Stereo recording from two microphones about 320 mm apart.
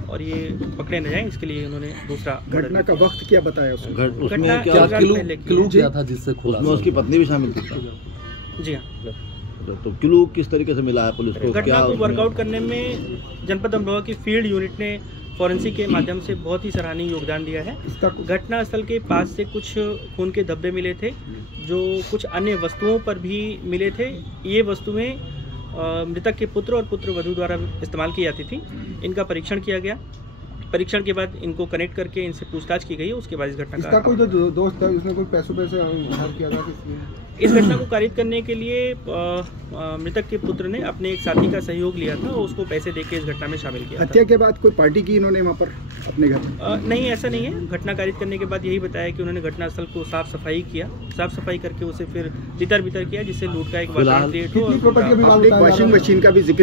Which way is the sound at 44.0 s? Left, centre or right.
Right.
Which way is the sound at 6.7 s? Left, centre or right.
Centre.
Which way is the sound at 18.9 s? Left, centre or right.
Centre.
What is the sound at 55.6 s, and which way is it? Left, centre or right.
Speech, right.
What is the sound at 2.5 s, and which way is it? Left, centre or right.
A man's voice, right.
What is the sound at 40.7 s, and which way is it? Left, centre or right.
Speech, centre.